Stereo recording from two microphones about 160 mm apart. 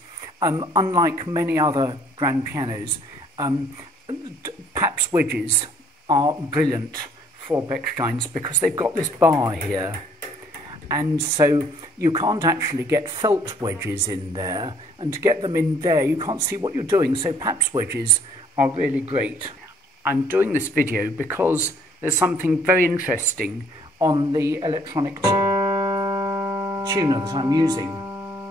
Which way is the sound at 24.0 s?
25° right (ahead or behind).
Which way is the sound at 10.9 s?
20° right (ahead or behind).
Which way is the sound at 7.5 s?
10° right (ahead or behind).